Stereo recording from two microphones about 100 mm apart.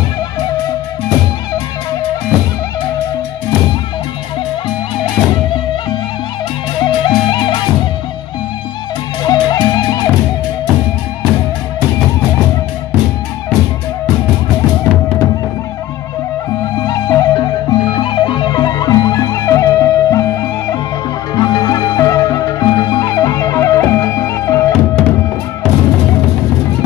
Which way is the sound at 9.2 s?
45° left (ahead or behind).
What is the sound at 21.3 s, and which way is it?
Music, 40° left (ahead or behind).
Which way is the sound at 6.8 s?
55° left (ahead or behind).